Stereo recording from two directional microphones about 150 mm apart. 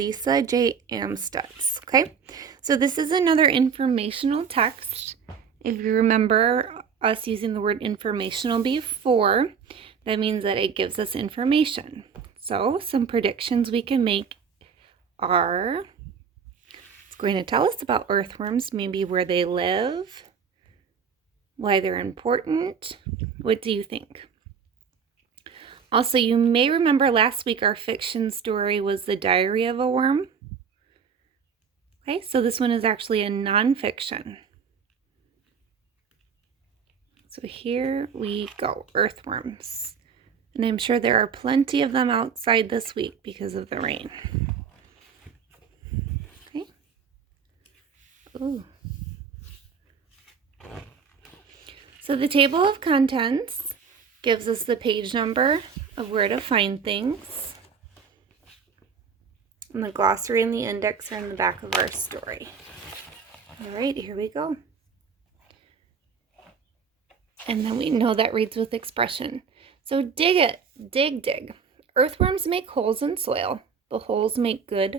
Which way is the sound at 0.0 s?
25° right (ahead or behind).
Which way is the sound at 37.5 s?
40° right (ahead or behind).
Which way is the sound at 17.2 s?
35° right (ahead or behind).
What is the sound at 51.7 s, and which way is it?
Speech, 35° right (ahead or behind).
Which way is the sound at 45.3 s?
10° right (ahead or behind).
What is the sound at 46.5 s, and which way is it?
Writing, 30° right (ahead or behind).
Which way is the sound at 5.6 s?
70° right (ahead or behind).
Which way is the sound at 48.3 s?
30° right (ahead or behind).